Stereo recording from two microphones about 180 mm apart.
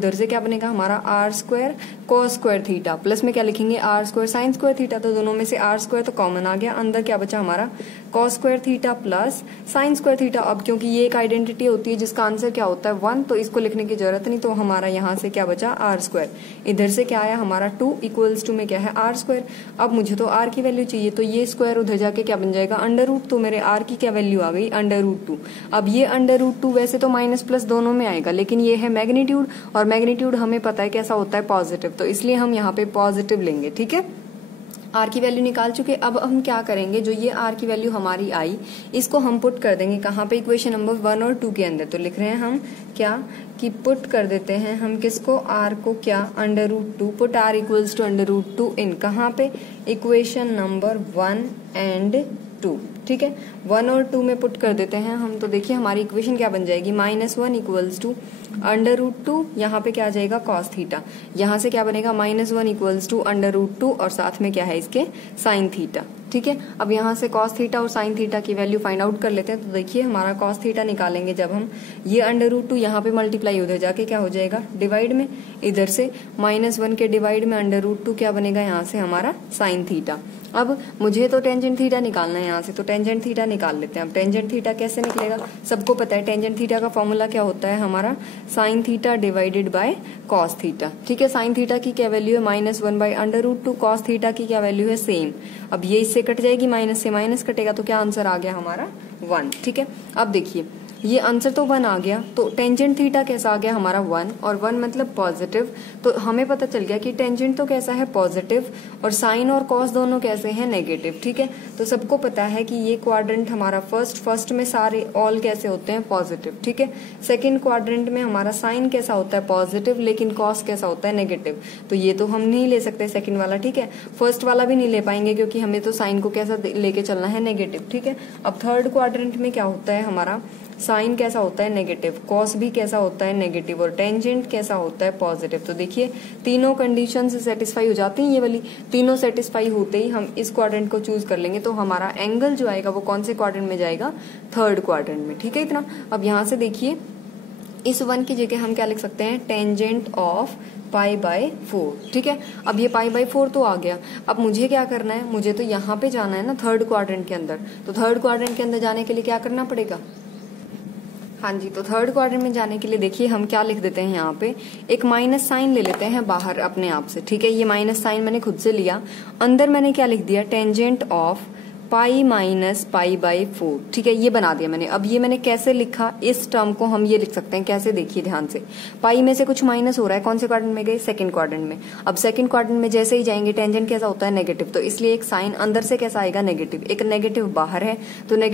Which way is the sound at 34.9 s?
35° left (ahead or behind).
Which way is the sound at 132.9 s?
35° left (ahead or behind).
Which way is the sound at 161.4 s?
10° left (ahead or behind).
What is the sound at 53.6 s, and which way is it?
A woman's voice, 45° left (ahead or behind).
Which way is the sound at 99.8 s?
30° left (ahead or behind).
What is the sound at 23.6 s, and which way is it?
A woman's voice, 35° left (ahead or behind).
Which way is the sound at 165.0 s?
35° left (ahead or behind).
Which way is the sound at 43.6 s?
50° left (ahead or behind).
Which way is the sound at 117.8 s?
45° left (ahead or behind).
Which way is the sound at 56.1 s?
40° left (ahead or behind).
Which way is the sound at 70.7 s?
45° left (ahead or behind).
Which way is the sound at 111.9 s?
40° left (ahead or behind).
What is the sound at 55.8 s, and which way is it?
A woman's voice, 25° left (ahead or behind).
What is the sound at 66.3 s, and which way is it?
A woman's voice, 20° left (ahead or behind).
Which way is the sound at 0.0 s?
40° left (ahead or behind).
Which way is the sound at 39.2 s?
45° left (ahead or behind).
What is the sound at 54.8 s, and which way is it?
A woman's voice, 20° left (ahead or behind).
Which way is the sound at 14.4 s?
40° left (ahead or behind).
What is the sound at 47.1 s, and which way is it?
A woman's voice, 45° left (ahead or behind).